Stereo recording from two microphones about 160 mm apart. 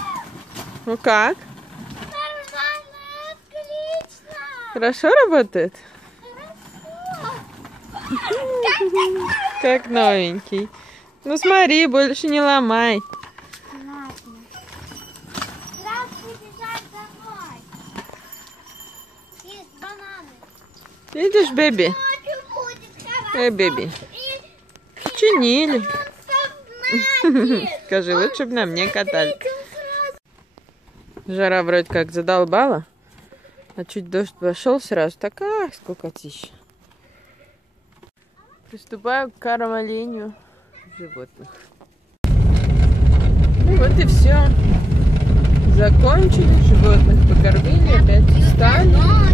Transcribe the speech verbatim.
Ну как? Нормально, отлично. Хорошо работает? Хорошо. Как новенький. Ну смотри, больше не ломай. Ладно. Здравствуй, бежать домой. Есть бананы. Видишь, Бэби? Эй, Бэби. Починили. Скажи, лучше бы на мне катали. Жара вроде как задолбала. А чуть дождь пошел сразу. Так, ах, скукотища. Приступаю к кормлению животных. Ну вот и все. Закончили. Животных покормили. Опять встали.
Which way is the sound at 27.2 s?
5° left (ahead or behind).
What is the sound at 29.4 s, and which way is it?
Child singing, 65° right (ahead or behind).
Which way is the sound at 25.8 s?
60° right (ahead or behind).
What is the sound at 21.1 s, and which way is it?
Speech, 5° left (ahead or behind).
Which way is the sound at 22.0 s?
60° right (ahead or behind).